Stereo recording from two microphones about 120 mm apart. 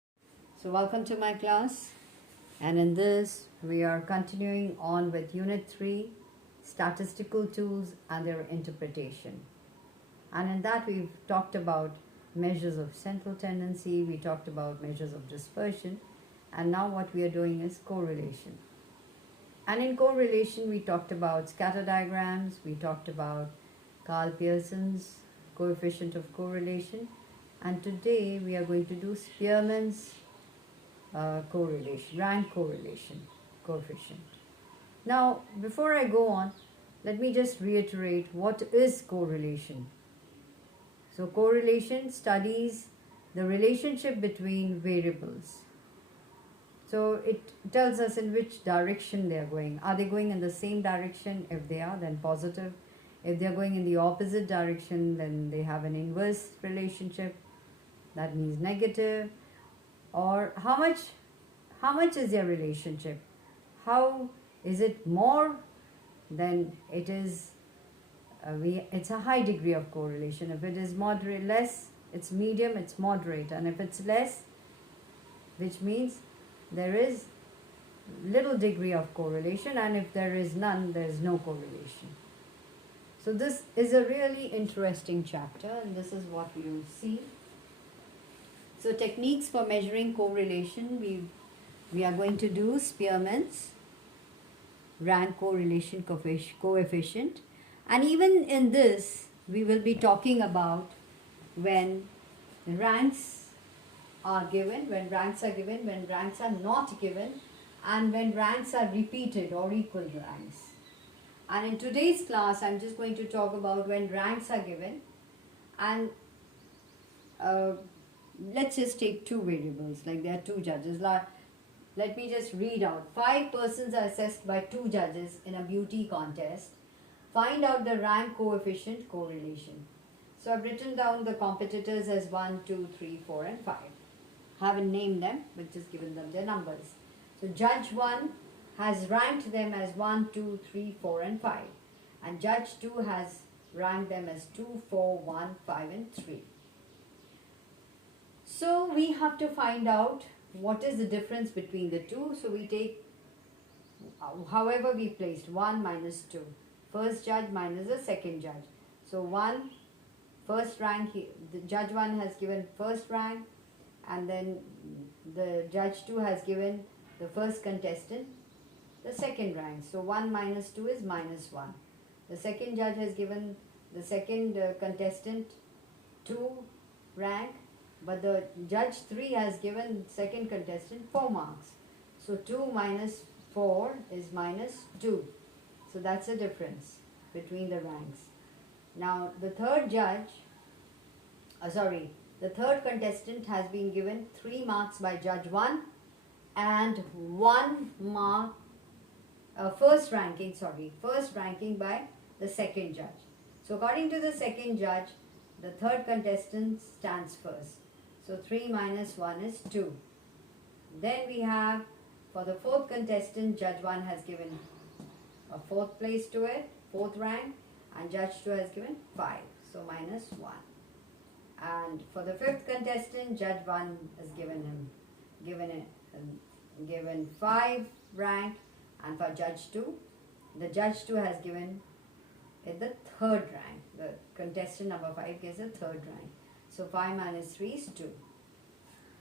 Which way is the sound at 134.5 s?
50° right (ahead or behind).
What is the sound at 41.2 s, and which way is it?
Speech, 25° right (ahead or behind).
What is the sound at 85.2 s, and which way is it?
A woman's voice, 60° right (ahead or behind).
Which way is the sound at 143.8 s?
45° right (ahead or behind).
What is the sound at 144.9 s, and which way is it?
A woman's voice, 60° right (ahead or behind).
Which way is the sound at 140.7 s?
40° right (ahead or behind).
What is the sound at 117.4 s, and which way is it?
Speech, 55° right (ahead or behind).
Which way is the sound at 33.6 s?
25° right (ahead or behind).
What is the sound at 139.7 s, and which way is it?
Speech, 55° right (ahead or behind).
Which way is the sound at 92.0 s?
70° right (ahead or behind).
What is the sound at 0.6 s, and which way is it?
Speech, 60° right (ahead or behind).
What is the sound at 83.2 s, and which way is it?
Speech, 25° right (ahead or behind).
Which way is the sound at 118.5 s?
65° right (ahead or behind).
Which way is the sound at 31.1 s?
30° right (ahead or behind).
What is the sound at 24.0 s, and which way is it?
Speech, 25° right (ahead or behind).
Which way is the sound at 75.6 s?
25° right (ahead or behind).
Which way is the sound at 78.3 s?
25° right (ahead or behind).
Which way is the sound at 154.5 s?
55° right (ahead or behind).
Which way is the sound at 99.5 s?
90° right.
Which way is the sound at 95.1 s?
90° right.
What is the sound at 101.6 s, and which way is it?
Speech, 90° right.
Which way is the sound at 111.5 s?
45° right (ahead or behind).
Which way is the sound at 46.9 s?
25° right (ahead or behind).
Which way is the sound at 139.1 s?
40° right (ahead or behind).